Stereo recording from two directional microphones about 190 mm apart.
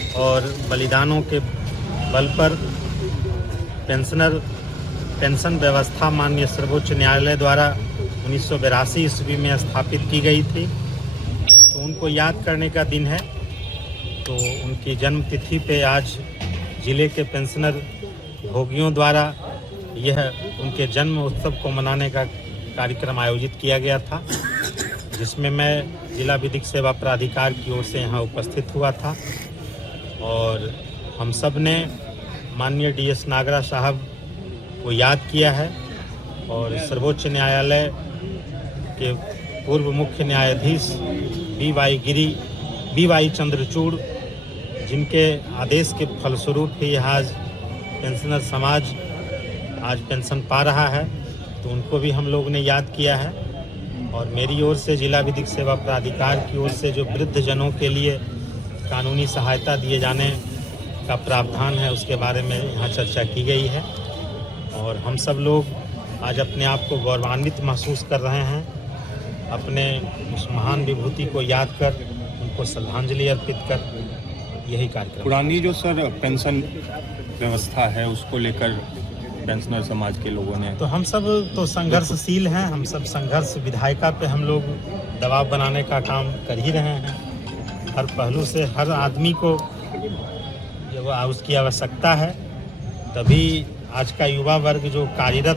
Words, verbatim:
और बलिदानों के बल पर पेंशनर पेंशन व्यवस्था माननीय सर्वोच्च न्यायालय द्वारा उन्नीस सौ बिरासी ईस्वी में स्थापित की गई थी, तो उनको याद करने का दिन है। तो उनकी जन्म तिथि पे आज ज़िले के पेंशनर भोगियों द्वारा यह उनके जन्म उत्सव को मनाने का कार्यक्रम आयोजित किया गया था, जिसमें मैं जिला विधिक सेवा प्राधिकार की ओर से यहाँ उपस्थित हुआ था। और हम सब ने माननीय डी एस नागरा साहब को याद किया है और सर्वोच्च न्यायालय के पूर्व मुख्य न्यायाधीश बी वाई गिरी बी वाई चंद्रचूड़, जिनके आदेश के फलस्वरूप ही आज पेंशनर समाज आज पेंशन पा रहा है, तो उनको भी हम लोग ने याद किया है। और मेरी ओर से जिला विधिक सेवा प्राधिकार की ओर से जो वृद्धजनों के लिए कानूनी सहायता दिए जाने का प्रावधान है, उसके बारे में यहाँ चर्चा की गई है। और हम सब लोग आज अपने आप को गौरवान्वित महसूस कर रहे हैं, अपने उस महान विभूति को याद कर उनको श्रद्धांजलि अर्पित कर यही कार्यक्रम। पुरानी जो सर पेंशन व्यवस्था है उसको लेकर पेंशनर समाज के लोगों ने, तो हम सब तो संघर्षशील हैं, हम सब संघर्ष विधायिका पे हम लोग दबाव बनाने का काम कर ही रहे हैं। हर पहलू से हर आदमी को उसकी आवश्यकता है, तभी आज का युवा वर्ग जो कार्यरत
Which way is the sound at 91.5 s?
30° left (ahead or behind).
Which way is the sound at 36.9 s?
35° left (ahead or behind).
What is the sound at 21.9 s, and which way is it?
Speech, 25° left (ahead or behind).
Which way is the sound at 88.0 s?
35° left (ahead or behind).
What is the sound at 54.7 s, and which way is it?
A man's voice, 35° left (ahead or behind).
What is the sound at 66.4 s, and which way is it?
A man's voice, 35° left (ahead or behind).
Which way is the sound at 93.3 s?
35° left (ahead or behind).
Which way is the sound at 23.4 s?
30° left (ahead or behind).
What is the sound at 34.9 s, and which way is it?
A man's voice, 30° left (ahead or behind).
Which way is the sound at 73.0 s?
35° left (ahead or behind).